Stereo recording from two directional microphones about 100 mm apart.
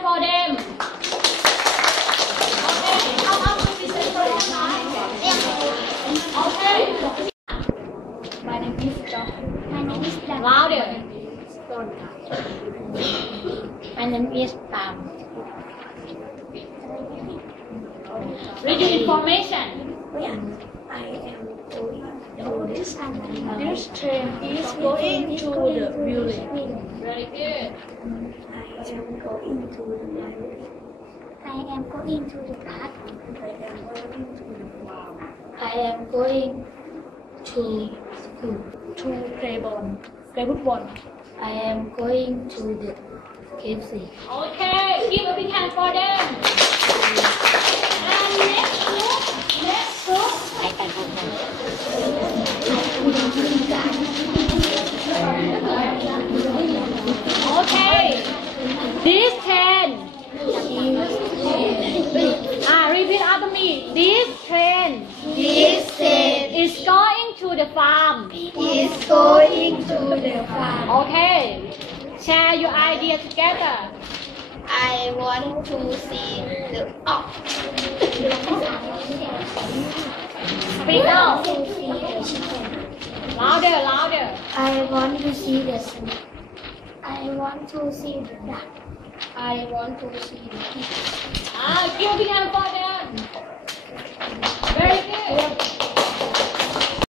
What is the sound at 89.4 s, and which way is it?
A woman's voice, 40° right (ahead or behind).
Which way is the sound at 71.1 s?
55° left (ahead or behind).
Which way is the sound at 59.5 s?
45° left (ahead or behind).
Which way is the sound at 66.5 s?
45° left (ahead or behind).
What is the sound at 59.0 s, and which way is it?
Music, 45° left (ahead or behind).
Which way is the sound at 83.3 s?
40° left (ahead or behind).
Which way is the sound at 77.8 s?
Centre (ahead or behind).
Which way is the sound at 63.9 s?
45° left (ahead or behind).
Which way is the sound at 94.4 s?
Centre (ahead or behind).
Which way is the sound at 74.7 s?
5° right (ahead or behind).